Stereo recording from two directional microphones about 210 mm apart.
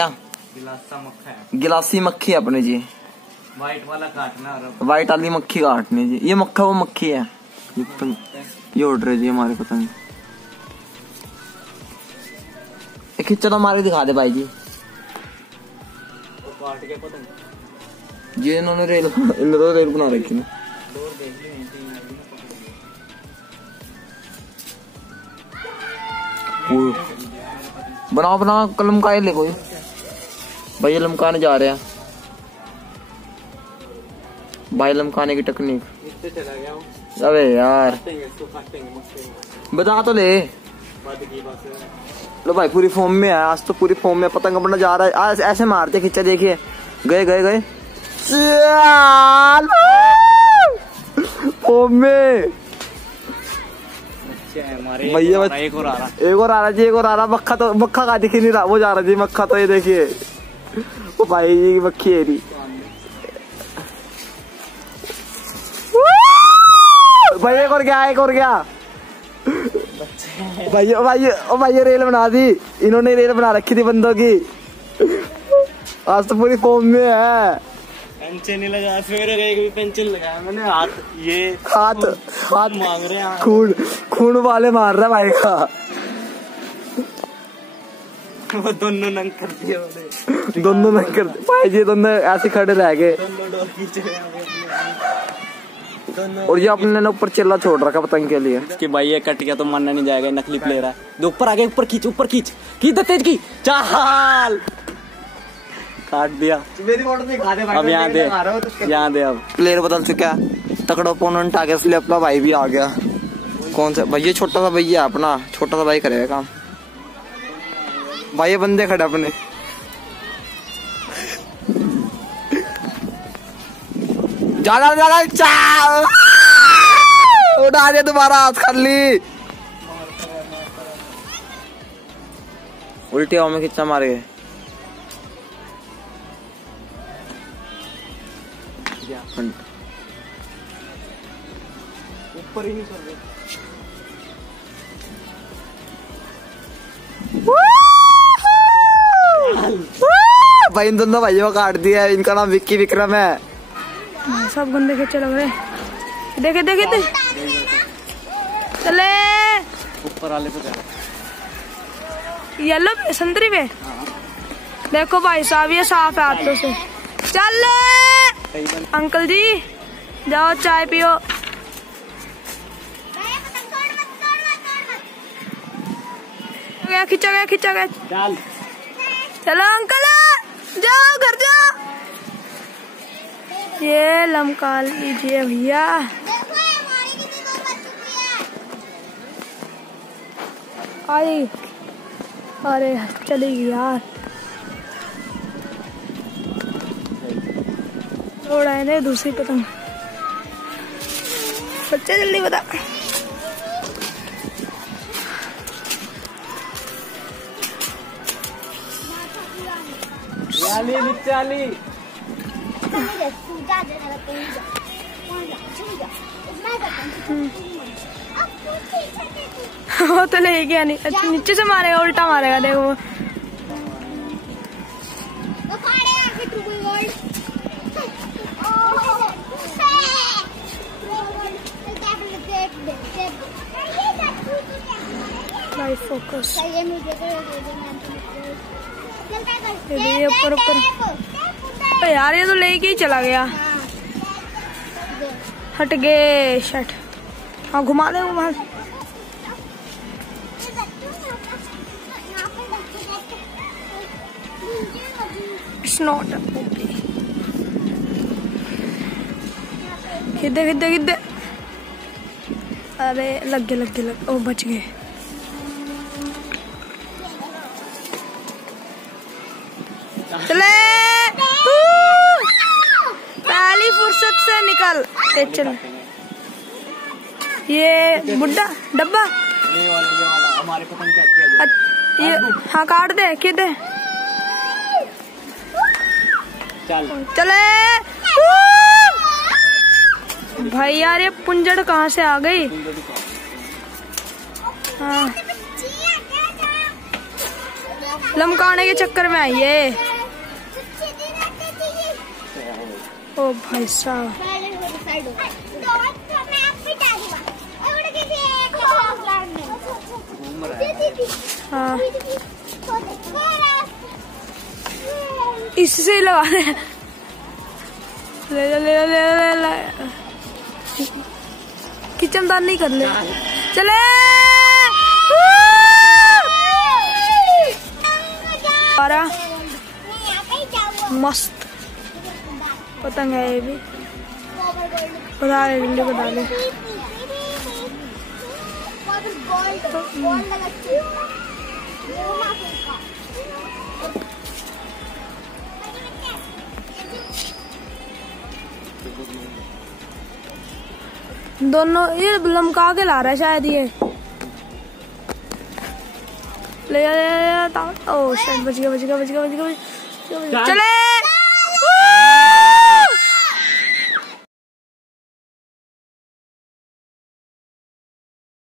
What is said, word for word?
गिलासा मक्खा है, गिलासी मक्खी अपने जी, व्हाइट वाला काटना, व्हाइट वाली मक्खी काटनी जी। ये मक्खा वो मक्खी है, ये तो ये उड़ रही जी हमारे पतंग। एक चलो हमारे दिखा दे भाई जी, काट के पतंग ये इन्होंने रेल इन्होंने तो रेल बना रखी ना। बनाओ बनाओ कलम का ले कोई भाई, लमकाने जा रहे हैं भाई, लमकाने की टेक्निक। चला गया अबे यार बता तो ले। लो भाई पूरी फॉर्म में है आज तो, पूरी फॉर्म में पतंग अपना जा रहा है आज। ऐसे मारते खिंचा, देखिए गए गए गए फॉर्म में भैया। एक और आ रहा एक और आ रहा जी, एक और आ रहा। मक्खा तो मक्खा का दिख नहीं रहा, वो जा रहा जी मक्खा तो। ये देखिए वो भाई जी की मक्खी है रही भाई। एक और गया, एक और गया भाई। भाई ओ भाई ये रेल बना दी इन्होंने, रेल बना रखी थी बंदों की आज तो पूरी फॉर्म में है। पेंशन नहीं लगा भी पेंशन लगाया मैंने, हाथ ये हाथ हाथ मांग रहे हैं, खून खून वाले मार रहा भाई का। वो दोनों नंग कर दिए, दोनों नंग कर दिए भाई जी, दोनों ऐसे खड़े रह गए। और ये अपने ने ऊपर चिल्ला छोड़ रखा पतंग के लिए कि भाई ये कट गया तो मानना नहीं जाएगा, नकली प्लेयर है। दो ऊपर आगे, ऊपर खींच, ऊपर खींच खींच दे तेज की, चाल काट दिया। मेरी फोटो दिखा दे भाई। अब यहाँ दे, यहाँ दे। अब प्लेयर बदल चुका है, तकड़ा ओपोनेंट आ गया, इसलिए अपना भाई भी आ गया। कौन सा भाई? ये छोटा सा भैया अपना, छोटा सा भाई करेगा काम भाई। ये बंदे खड़े अपने ज्यादा ज्यादा चा उड़ा दे, दोबारा हाथ कर ली, उल्टी हवा में खिंचा मारे गए। ऊपर ही नहीं चल रहे। भाई इन दोनों भाइयों को काट दिया है। इनका नाम विक्की विक्रम है। सब गंदे खींचे लग रहे, देखे देखे थे। चले ऊपर वाले पे जा, येलो पे, संतरी पे। देखो भाई साहब ये साफ है हाथों से। चल अंकल जी जाओ चाय पियो। गया खींचा गया खींचा गया। चल चलो अंकल जाओ घर जाओ। ये लमका लीजिए भैया। आई, अरे चलेगी यार, थोड़ा है दूसरी पतंग, बच्चे जल्दी बता। चाली चाली वो तो ले गया नहीं, अच्छा नीचे से मारेगा, उल्टा मारेगा देखो। लाइट फोकस ये ऊपर ऊपर यार, ये तो लेके ही चला गया। हट गए शट। हाँ घुमा दे घुमा दे। It's not okay. किधर किधर किधर, अरे लग गए लग गए लग, ओ बच गए। चले पहली फुर्सत से निकल ते चल। ये बुड्ढा डब्बा ये वाला ये वाला हमारे पतंग क्या किया ये, हाँ काट दे के दे। चल चले भाई यार, ये पुंजड़ कहाँ से आ गई। हाँ लमकाने के चक्कर में आई है। ओ भाई साहब हाँ इससे ही लगा रहे हैं। ले ले ले ले ले ले किचनदान नहीं कर ले। चले मस्त पतंग है ये भी, बता ले जल्दी बता ले। दोनों ये लमका के ला रहा है शायद ये। ले जा ले जा। ओ शायद बच गया बच गया बच गया बच गया। चले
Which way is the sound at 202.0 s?
15° left (ahead or behind).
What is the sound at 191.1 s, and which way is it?
Speech, 10° right (ahead or behind).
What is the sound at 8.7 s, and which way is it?
Speech, 5° right (ahead or behind).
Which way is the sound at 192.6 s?
10° right (ahead or behind).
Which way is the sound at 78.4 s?
40° left (ahead or behind).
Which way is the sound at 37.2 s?
10° right (ahead or behind).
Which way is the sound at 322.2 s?
10° right (ahead or behind).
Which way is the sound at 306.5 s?
30° left (ahead or behind).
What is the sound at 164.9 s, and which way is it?
Speech, centre (ahead or behind).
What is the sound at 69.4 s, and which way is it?
Music, 5° right (ahead or behind).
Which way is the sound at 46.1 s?
10° right (ahead or behind).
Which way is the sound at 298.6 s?
Centre (ahead or behind).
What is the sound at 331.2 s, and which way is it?
A woman's voice, centre (ahead or behind).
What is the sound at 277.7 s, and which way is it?
Speech, 10° right (ahead or behind).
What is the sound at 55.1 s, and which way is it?
Speech, centre (ahead or behind).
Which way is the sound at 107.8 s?
15° right (ahead or behind).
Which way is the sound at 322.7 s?
15° right (ahead or behind).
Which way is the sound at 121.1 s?
Centre (ahead or behind).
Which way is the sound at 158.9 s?
5° right (ahead or behind).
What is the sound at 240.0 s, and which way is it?
A child's voice, 25° left (ahead or behind).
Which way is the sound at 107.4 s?
Centre (ahead or behind).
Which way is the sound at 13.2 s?
15° right (ahead or behind).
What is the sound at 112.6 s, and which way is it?
Speech, 15° right (ahead or behind).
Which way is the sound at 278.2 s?
Centre (ahead or behind).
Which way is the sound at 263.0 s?
5° right (ahead or behind).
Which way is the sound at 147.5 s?
10° right (ahead or behind).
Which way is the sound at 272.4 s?
20° left (ahead or behind).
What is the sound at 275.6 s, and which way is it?
A woman's voice, centre (ahead or behind).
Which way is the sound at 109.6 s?
5° right (ahead or behind).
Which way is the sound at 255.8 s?
5° left (ahead or behind).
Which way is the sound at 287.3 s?
5° right (ahead or behind).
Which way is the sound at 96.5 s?
10° right (ahead or behind).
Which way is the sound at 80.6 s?
10° left (ahead or behind).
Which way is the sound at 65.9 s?
10° right (ahead or behind).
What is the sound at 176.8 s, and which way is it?
Speech, 5° right (ahead or behind).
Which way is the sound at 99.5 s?
20° right (ahead or behind).